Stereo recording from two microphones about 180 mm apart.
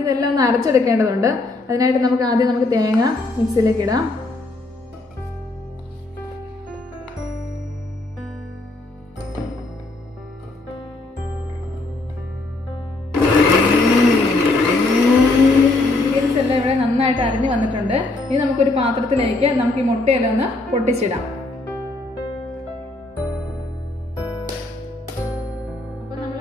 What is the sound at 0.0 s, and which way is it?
A woman's voice, 20° right (ahead or behind).